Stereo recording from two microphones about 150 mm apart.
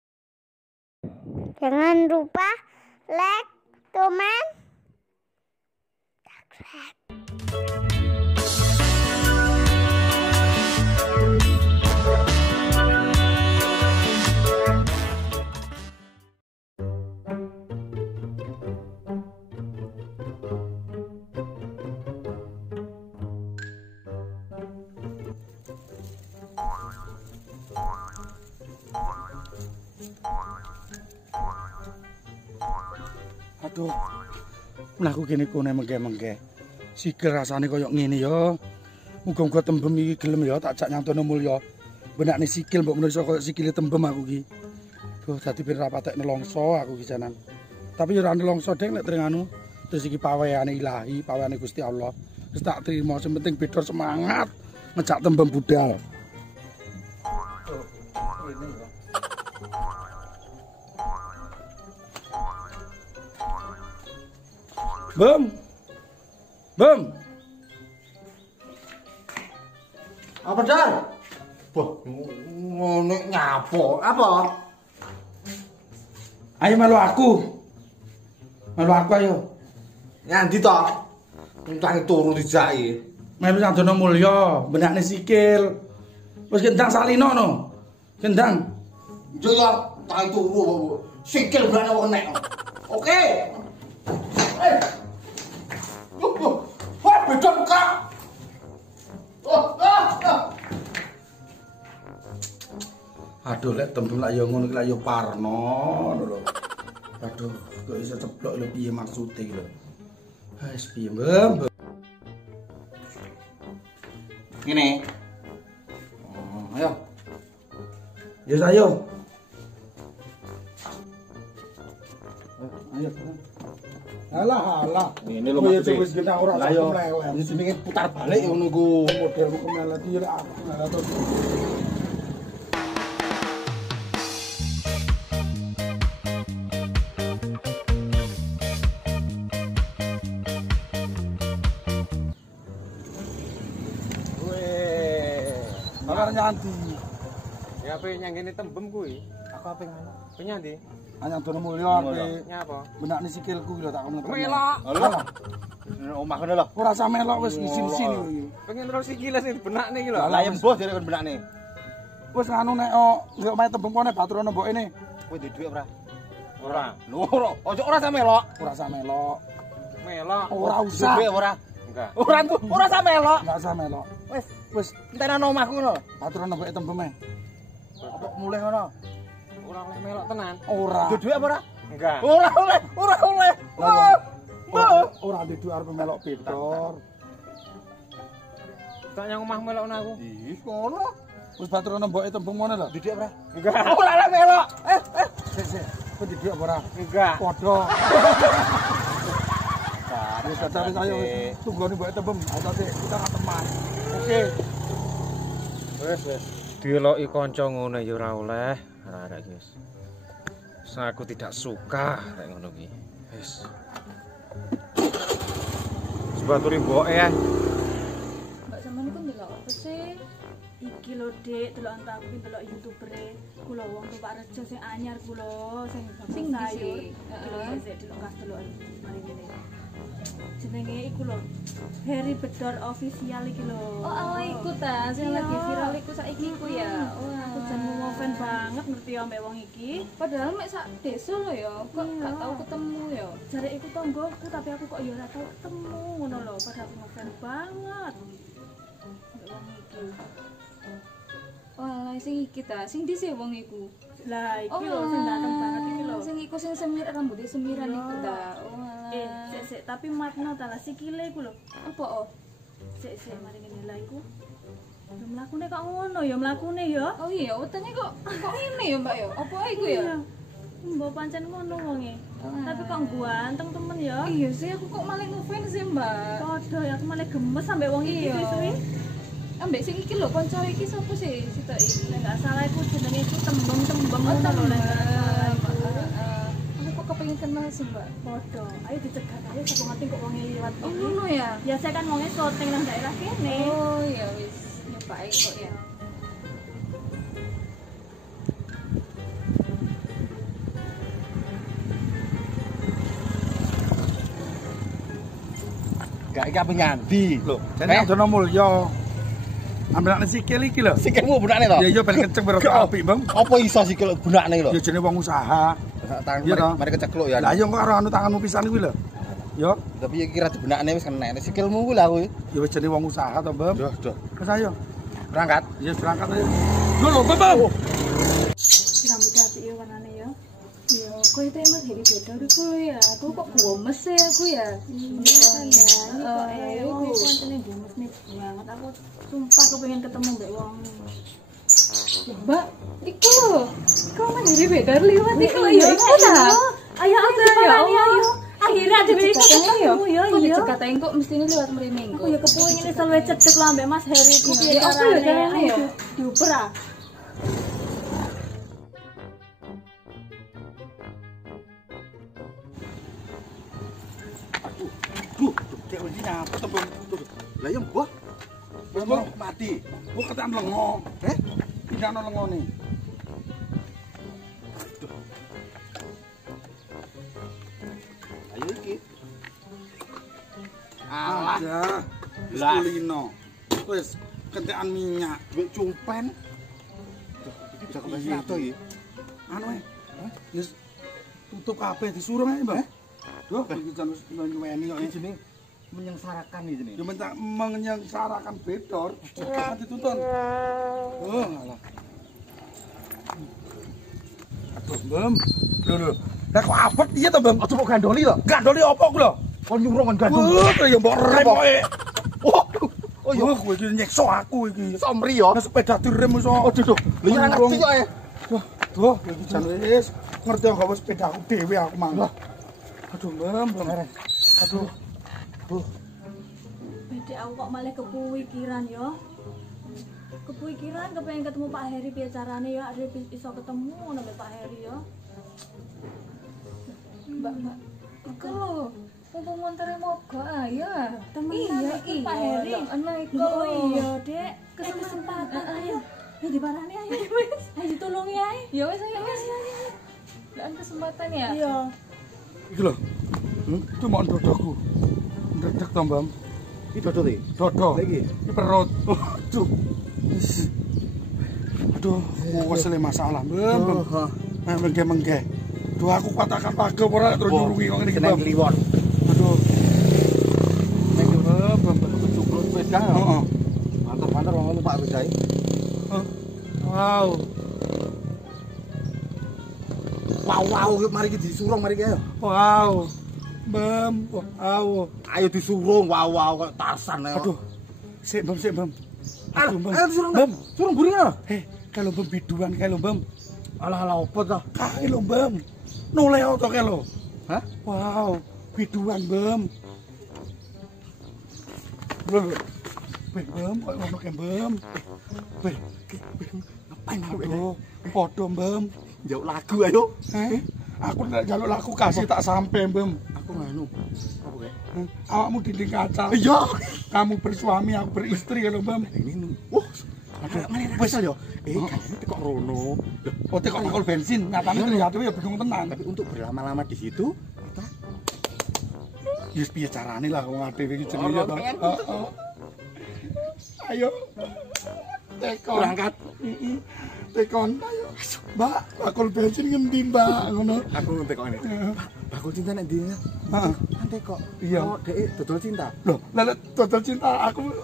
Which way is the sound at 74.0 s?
10° left (ahead or behind).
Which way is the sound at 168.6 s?
20° right (ahead or behind).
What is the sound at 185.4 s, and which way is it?
Speech, 25° right (ahead or behind).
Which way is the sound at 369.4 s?
5° right (ahead or behind).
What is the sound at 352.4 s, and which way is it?
A woman's voice, 10° left (ahead or behind).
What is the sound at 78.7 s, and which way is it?
A man's voice, 5° left (ahead or behind).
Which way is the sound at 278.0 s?
10° right (ahead or behind).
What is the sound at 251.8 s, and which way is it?
A woman's voice, 5° right (ahead or behind).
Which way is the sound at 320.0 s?
5° left (ahead or behind).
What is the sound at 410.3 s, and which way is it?
Speech, 20° left (ahead or behind).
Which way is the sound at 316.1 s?
5° left (ahead or behind).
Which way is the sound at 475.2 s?
35° right (ahead or behind).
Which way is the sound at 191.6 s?
25° right (ahead or behind).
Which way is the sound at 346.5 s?
5° left (ahead or behind).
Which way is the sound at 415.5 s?
15° left (ahead or behind).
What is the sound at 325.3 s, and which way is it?
Speech, centre (ahead or behind).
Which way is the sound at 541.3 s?
10° left (ahead or behind).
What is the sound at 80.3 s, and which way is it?
A man's voice, centre (ahead or behind).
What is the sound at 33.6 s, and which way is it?
Music, 15° right (ahead or behind).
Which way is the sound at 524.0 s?
5° left (ahead or behind).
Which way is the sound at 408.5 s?
15° left (ahead or behind).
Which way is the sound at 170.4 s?
20° right (ahead or behind).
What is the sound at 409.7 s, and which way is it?
Speech, 10° right (ahead or behind).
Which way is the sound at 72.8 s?
Centre (ahead or behind).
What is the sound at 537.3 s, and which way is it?
Speech, 20° left (ahead or behind).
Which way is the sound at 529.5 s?
10° left (ahead or behind).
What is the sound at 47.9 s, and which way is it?
Speech, 10° left (ahead or behind).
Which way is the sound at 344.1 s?
10° right (ahead or behind).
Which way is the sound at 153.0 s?
20° right (ahead or behind).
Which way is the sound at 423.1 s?
15° left (ahead or behind).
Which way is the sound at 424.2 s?
Centre (ahead or behind).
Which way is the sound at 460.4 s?
20° right (ahead or behind).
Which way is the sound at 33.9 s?
Centre (ahead or behind).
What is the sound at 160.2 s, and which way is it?
A man's voice, 10° right (ahead or behind).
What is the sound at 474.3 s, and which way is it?
Vehicle, 15° right (ahead or behind).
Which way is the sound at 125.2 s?
20° right (ahead or behind).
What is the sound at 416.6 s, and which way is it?
Speech, 25° right (ahead or behind).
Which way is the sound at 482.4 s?
10° left (ahead or behind).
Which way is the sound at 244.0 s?
5° left (ahead or behind).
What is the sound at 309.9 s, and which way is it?
Speech, 10° right (ahead or behind).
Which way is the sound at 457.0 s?
15° right (ahead or behind).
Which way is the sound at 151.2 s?
25° right (ahead or behind).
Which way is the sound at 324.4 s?
10° right (ahead or behind).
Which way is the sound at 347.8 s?
10° left (ahead or behind).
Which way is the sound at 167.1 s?
5° right (ahead or behind).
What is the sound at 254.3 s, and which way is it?
Speech, 10° left (ahead or behind).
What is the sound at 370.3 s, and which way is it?
Speech, 10° left (ahead or behind).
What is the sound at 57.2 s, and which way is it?
Music, centre (ahead or behind).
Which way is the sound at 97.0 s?
Centre (ahead or behind).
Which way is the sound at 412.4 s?
10° right (ahead or behind).